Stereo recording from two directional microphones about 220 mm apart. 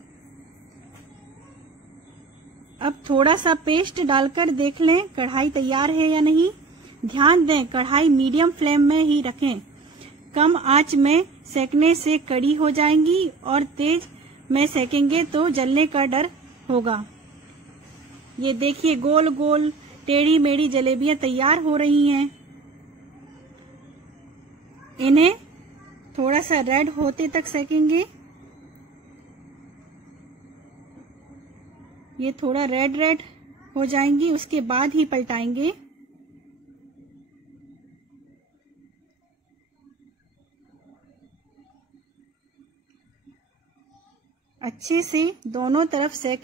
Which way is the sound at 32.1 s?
25° right (ahead or behind).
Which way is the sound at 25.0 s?
25° right (ahead or behind).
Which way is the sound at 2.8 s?
20° right (ahead or behind).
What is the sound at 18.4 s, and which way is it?
A woman's voice, 25° right (ahead or behind).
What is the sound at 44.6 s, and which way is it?
A woman's voice, 15° right (ahead or behind).